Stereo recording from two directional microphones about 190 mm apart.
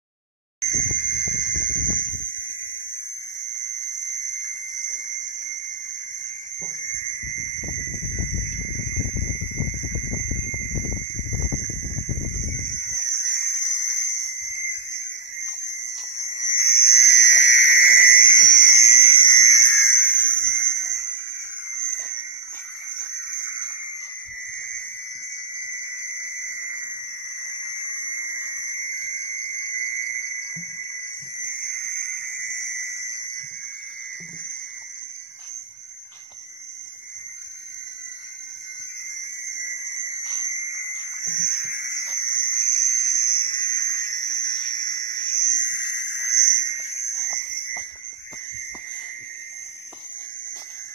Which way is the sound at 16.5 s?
55° left (ahead or behind).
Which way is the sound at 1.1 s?
25° right (ahead or behind).